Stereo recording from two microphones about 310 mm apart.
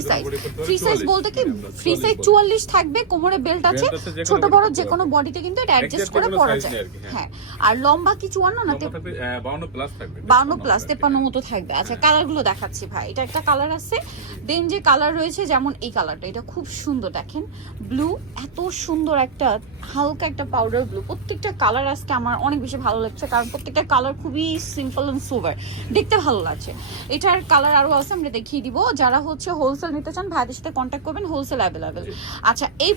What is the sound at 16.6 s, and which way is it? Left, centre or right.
A woman's voice, right.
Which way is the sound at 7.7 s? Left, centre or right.
Right.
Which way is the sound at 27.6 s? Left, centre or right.
Right.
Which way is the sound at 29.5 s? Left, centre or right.
Centre.